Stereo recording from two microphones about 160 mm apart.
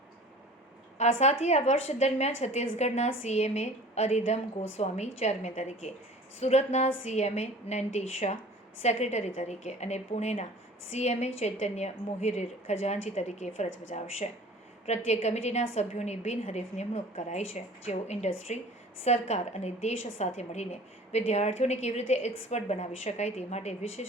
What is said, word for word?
આ સાથે આ વર્ષ દરમિયાન છત્તીસગઢના સીએમએ અરિંદમ ગોસ્વામી ચેરમેન તરીકે, સુરતના સીએમએ નંદી શાહ સેક્રેટરી તરીકે અને પુણેના સીએમએ ચૈતન્ય મોહિરીર ખજાનચી તરીકે ફરજ બજાવશે. પ્રત્યેક કમિટીના સભ્યોની બિનહરીફ નિમણૂક કરાઈ છે, જેઓ ઇન્ડસ્ટ્રી, સરકાર અને દેશ સાથે મળીને વિદ્યાર્થીઓને કેવી રીતે એક્સપર્ટ બનાવી શકાય તે માટે વિશેષ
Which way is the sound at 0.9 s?
45° left (ahead or behind).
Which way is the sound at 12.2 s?
45° left (ahead or behind).